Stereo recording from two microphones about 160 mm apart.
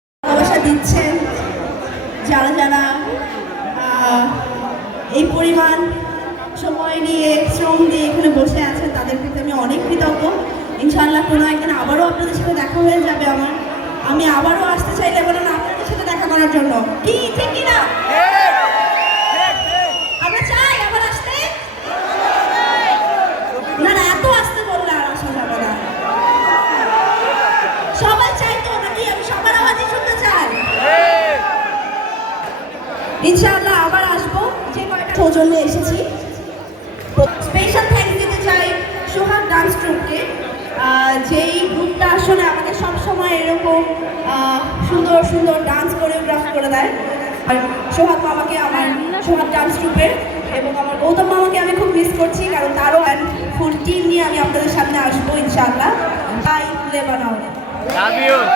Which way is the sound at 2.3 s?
50° right (ahead or behind).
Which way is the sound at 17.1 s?
45° right (ahead or behind).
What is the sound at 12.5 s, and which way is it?
Speech, 40° right (ahead or behind).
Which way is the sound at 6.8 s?
45° right (ahead or behind).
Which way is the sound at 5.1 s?
45° right (ahead or behind).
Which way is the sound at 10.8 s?
40° right (ahead or behind).